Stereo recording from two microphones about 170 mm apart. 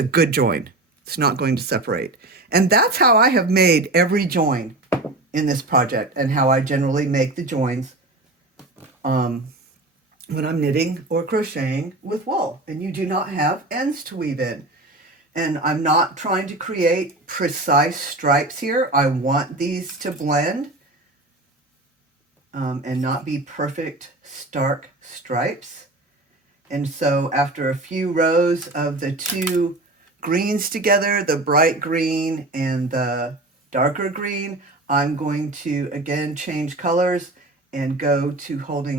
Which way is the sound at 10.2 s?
70° right (ahead or behind).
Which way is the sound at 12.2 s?
60° right (ahead or behind).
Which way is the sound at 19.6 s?
50° right (ahead or behind).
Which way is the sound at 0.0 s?
65° right (ahead or behind).